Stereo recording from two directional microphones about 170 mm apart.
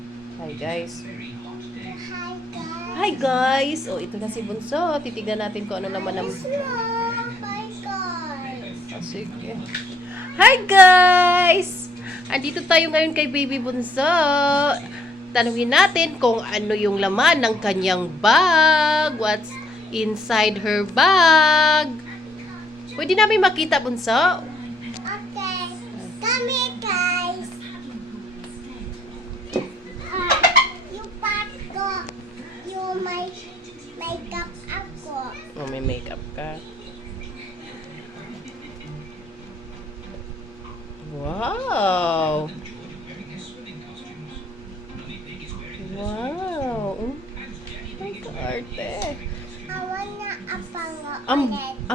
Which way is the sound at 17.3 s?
5° right (ahead or behind).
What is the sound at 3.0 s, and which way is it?
A woman's voice, 5° right (ahead or behind).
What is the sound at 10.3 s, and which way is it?
A woman's voice, 10° right (ahead or behind).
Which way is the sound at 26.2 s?
20° right (ahead or behind).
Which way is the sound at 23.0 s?
Centre (ahead or behind).